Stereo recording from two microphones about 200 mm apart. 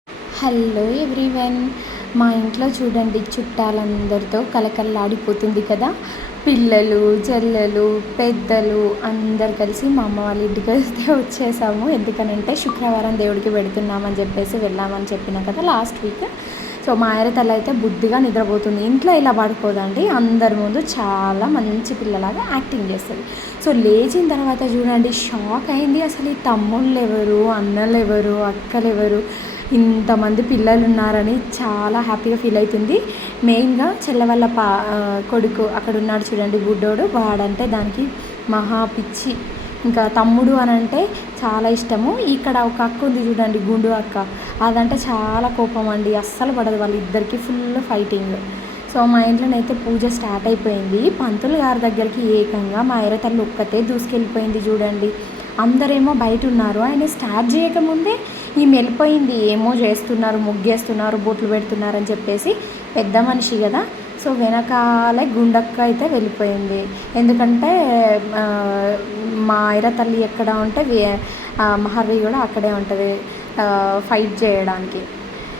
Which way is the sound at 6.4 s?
15° left (ahead or behind).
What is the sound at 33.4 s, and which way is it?
A woman's voice, 15° left (ahead or behind).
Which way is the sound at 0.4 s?
20° left (ahead or behind).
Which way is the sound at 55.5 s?
10° left (ahead or behind).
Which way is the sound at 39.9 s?
10° left (ahead or behind).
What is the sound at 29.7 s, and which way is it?
A woman's voice, 15° left (ahead or behind).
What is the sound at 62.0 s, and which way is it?
A woman's voice, 10° left (ahead or behind).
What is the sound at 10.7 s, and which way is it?
Speech, 15° left (ahead or behind).